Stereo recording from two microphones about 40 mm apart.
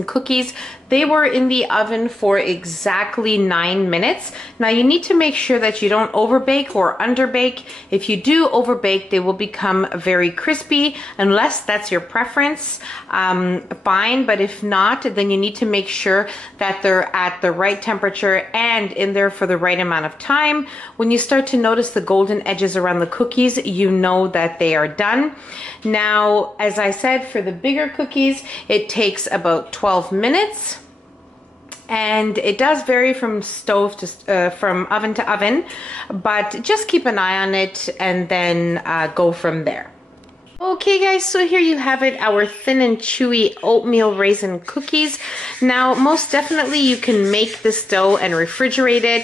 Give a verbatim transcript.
cookies. They were in the oven for exactly nine minutes. Now you need to make sure that you don't overbake or underbake. If you do overbake, they will become very crispy. Unless that's your preference, um, fine. But if not, then you need to make sure that they're at the right temperature and in there for the right amount of time. When you start to notice the golden edges around the cookies, you know that they are done. Now, as I said, for the bigger cookies, it takes about twelve minutes. And it does vary from stove to, uh, from oven to oven, but just keep an eye on it and then uh, go from there. Okay guys, so here you have it, our thin and chewy oatmeal raisin cookies. Now, most definitely you can make this dough and refrigerate it.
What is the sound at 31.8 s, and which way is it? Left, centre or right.
Speech, left.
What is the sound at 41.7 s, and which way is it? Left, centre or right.
A woman's voice, left.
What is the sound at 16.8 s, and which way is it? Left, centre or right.
Speech, left.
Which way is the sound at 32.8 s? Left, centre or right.
Left.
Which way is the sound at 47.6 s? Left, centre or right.
Left.